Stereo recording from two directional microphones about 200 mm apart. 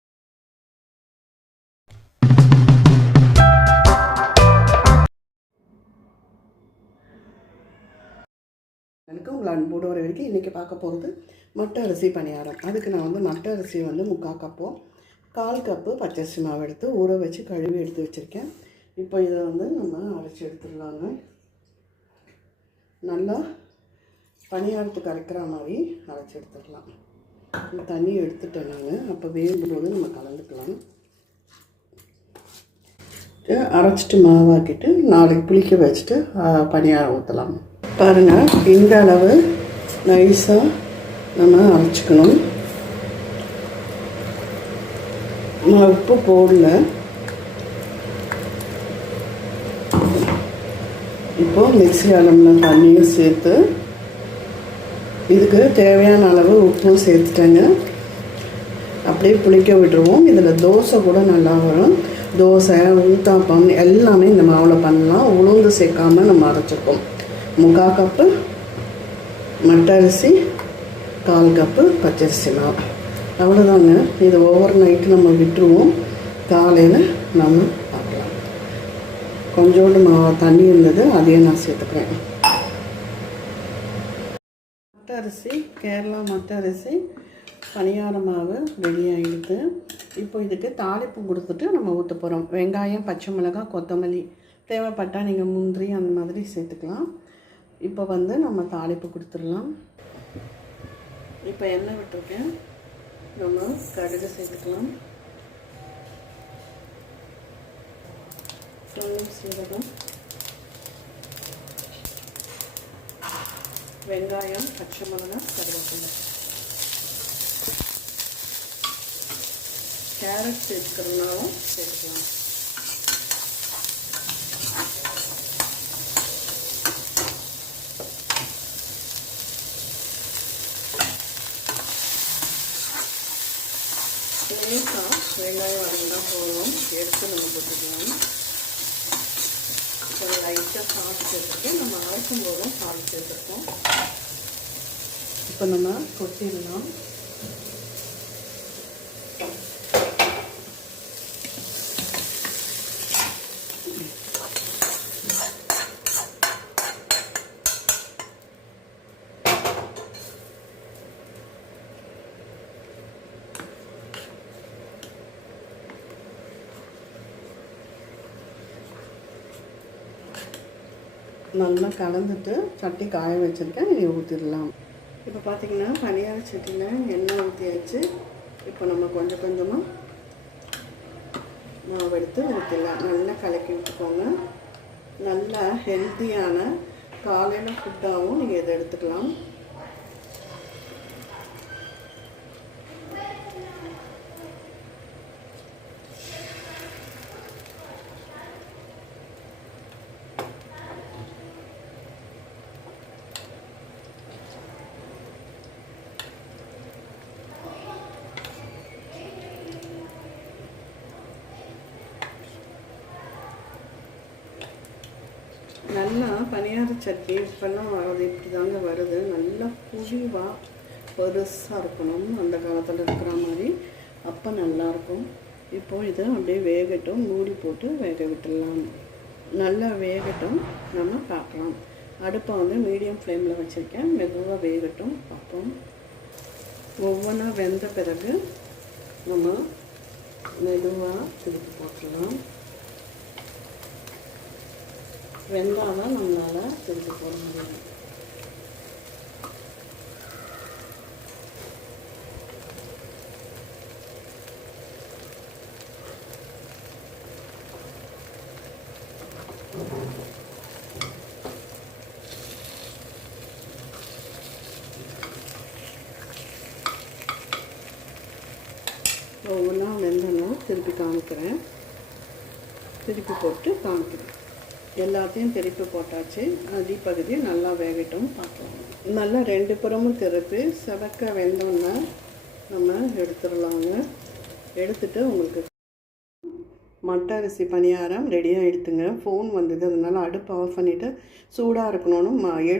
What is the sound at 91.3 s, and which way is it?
A woman's voice, centre (ahead or behind).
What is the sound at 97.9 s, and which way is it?
A woman's voice, 15° left (ahead or behind).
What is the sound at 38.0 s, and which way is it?
Speech, centre (ahead or behind).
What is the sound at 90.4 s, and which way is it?
Speech, 25° left (ahead or behind).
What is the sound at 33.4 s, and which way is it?
Speech, 40° left (ahead or behind).